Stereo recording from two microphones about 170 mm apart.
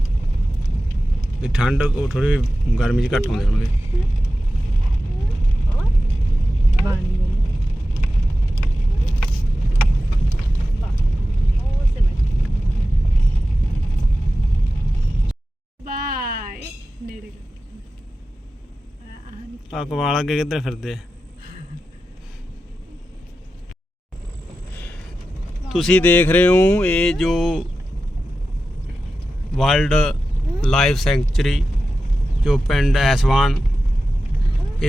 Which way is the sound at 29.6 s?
Centre (ahead or behind).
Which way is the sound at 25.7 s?
5° left (ahead or behind).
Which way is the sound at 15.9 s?
60° right (ahead or behind).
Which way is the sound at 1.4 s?
5° right (ahead or behind).